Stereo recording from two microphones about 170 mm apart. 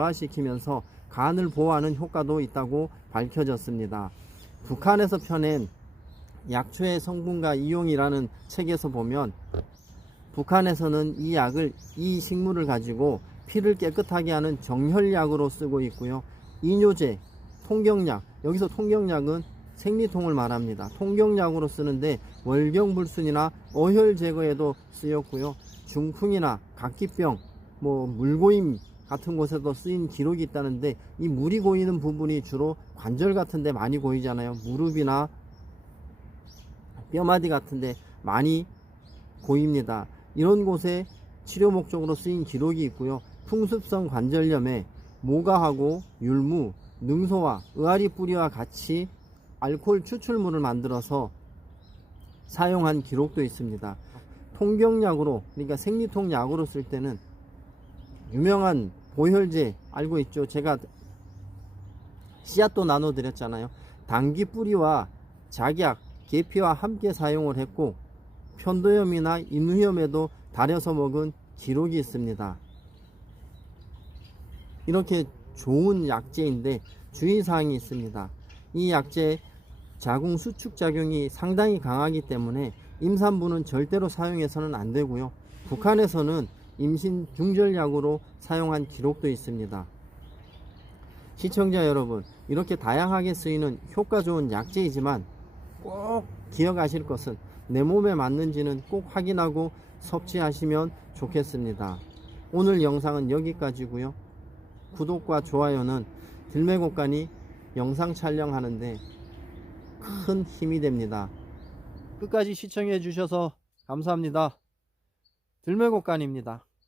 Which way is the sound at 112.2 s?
5° right (ahead or behind).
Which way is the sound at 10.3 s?
15° right (ahead or behind).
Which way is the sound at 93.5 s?
20° right (ahead or behind).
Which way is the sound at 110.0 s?
20° right (ahead or behind).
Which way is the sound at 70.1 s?
15° right (ahead or behind).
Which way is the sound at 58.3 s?
10° right (ahead or behind).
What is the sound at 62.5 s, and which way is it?
A man's voice, 15° right (ahead or behind).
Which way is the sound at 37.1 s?
15° right (ahead or behind).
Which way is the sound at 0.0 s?
15° right (ahead or behind).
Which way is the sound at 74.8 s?
20° right (ahead or behind).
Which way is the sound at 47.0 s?
15° right (ahead or behind).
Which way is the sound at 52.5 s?
20° right (ahead or behind).